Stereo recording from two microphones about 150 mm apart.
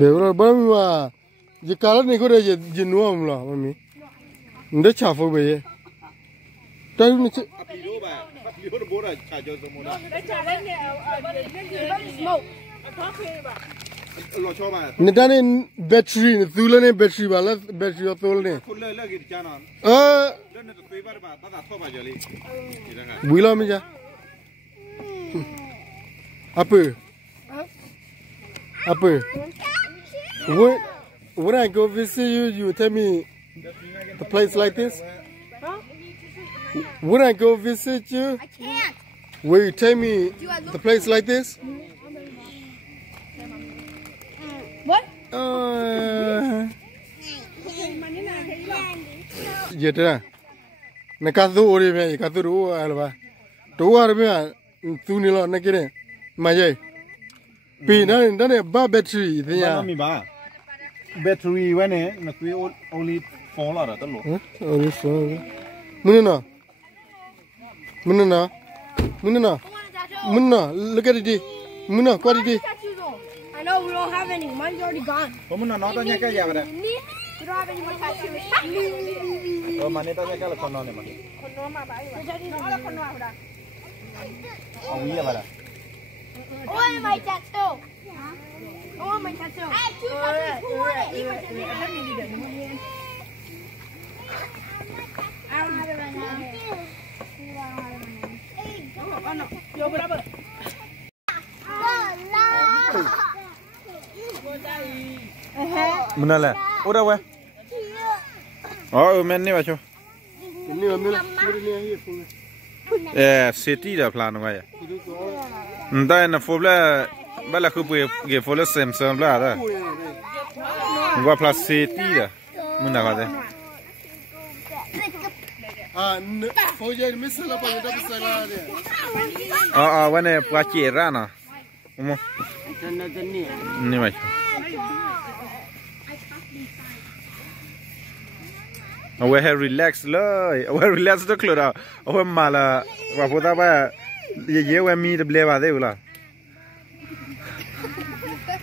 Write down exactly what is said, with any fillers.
Pero mami wa je kala ni ko de je je no am la mami. Nde cha fo be ye. Ta ni che apilo ba. Apilo do bora cha jo so mo na. Nde cha le ni a smoke. A talk ba. Lo cho ba. Ni ta ni battery ni tu le ni battery ba la battery yo tol ni. Full le le ki cha na. Eh. Le ni to pe ba ba ba tho ba jo le. Ki da ka. Bui la mi ja. Apa? Apa? When, when I go visit you, you tell me the place like this? Huh? When I go visit you, I can't. Will you tell me the place like this? What? Uh. Yes, sir. Na kazu ori me, kazu ru alba. Tu ar me, tu ni lo na kire, maje. Pi na na ne ba battery dia. Mami ba. Battery when eh, na we only four la ta lo. Only four. Munna. Munna. Munna. Munna, look at it. Munna, what is it? I know we don't have any. Mine's already gone. Munna, not on your car. We don't have any more tattoos. Oh, money to your car. No, no, money. No, ma ba. Oh, we have. Oh, my tattoo. Oh, my tattoo. I have two tattoos. I don't have it right now. Oh, no. Yo, brother. Mana lah? Udah weh? Oh, men ni macam. Ini ambil, ini aja pun. Eh, city dah plan apa ya? Entah na fola, bala kupu ye fola Samsung lah dah. Gua plus city dah, mana kata? Ah, foja misal apa yang dah besar dia? Ah, ah, mana pelajaran ah? Umum. Ni macam. Awak have relax lah, awak relax tu keluar. Awak malah, apa pun apa, ye ye awak mi tu bela ada pula.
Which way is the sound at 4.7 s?
10° left (ahead or behind).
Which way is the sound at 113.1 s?
Centre (ahead or behind).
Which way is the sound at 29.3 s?
65° left (ahead or behind).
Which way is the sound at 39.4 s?
10° right (ahead or behind).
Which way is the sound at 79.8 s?
20° right (ahead or behind).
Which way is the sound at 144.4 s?
20° left (ahead or behind).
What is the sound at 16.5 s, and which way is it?
A man's voice, 20° left (ahead or behind).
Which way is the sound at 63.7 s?
5° left (ahead or behind).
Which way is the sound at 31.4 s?
15° right (ahead or behind).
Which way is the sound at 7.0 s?
25° left (ahead or behind).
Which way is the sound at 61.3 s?
10° left (ahead or behind).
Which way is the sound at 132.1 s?
35° left (ahead or behind).